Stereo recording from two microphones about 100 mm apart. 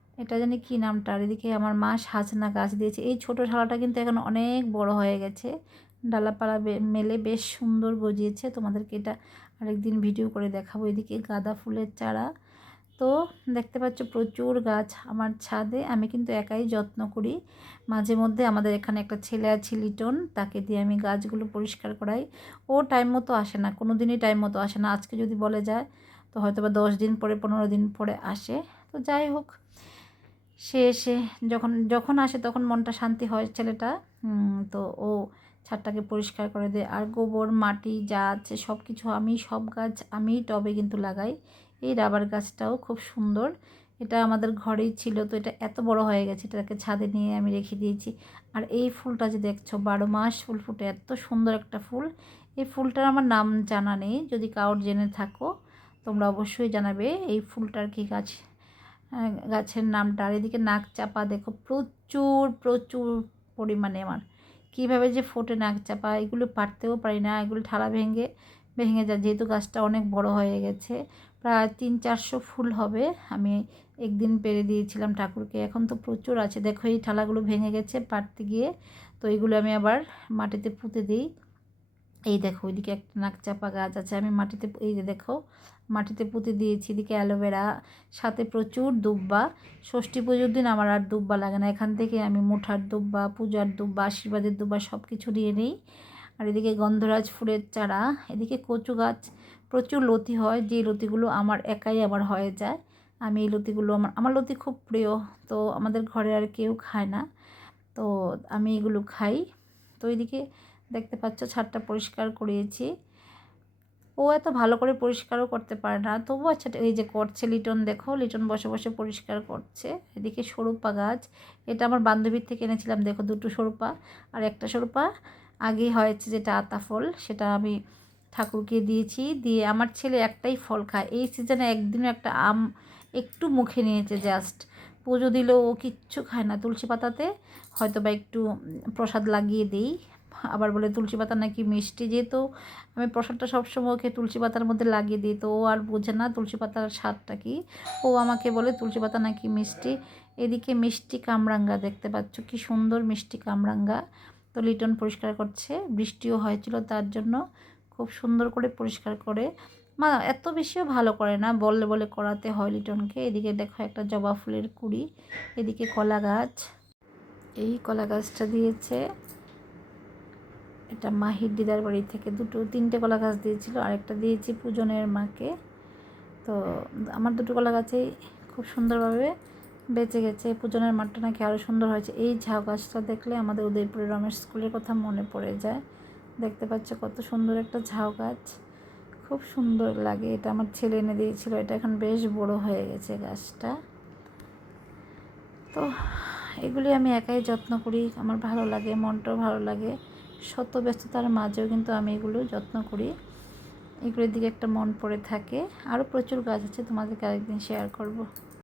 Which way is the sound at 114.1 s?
10° right (ahead or behind).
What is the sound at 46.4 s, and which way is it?
Speech, 15° right (ahead or behind).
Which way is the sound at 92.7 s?
10° right (ahead or behind).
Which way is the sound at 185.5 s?
20° right (ahead or behind).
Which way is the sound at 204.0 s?
10° right (ahead or behind).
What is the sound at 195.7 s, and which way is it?
A woman's voice, 15° right (ahead or behind).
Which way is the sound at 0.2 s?
5° right (ahead or behind).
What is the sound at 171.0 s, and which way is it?
Speech, 10° right (ahead or behind).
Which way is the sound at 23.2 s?
5° right (ahead or behind).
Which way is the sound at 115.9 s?
5° right (ahead or behind).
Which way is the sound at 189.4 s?
20° right (ahead or behind).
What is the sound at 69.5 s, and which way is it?
A woman's voice, 10° right (ahead or behind).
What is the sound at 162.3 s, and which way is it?
Speech, 10° right (ahead or behind).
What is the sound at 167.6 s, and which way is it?
Speech, centre (ahead or behind).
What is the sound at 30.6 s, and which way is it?
Speech, 10° right (ahead or behind).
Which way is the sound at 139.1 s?
10° right (ahead or behind).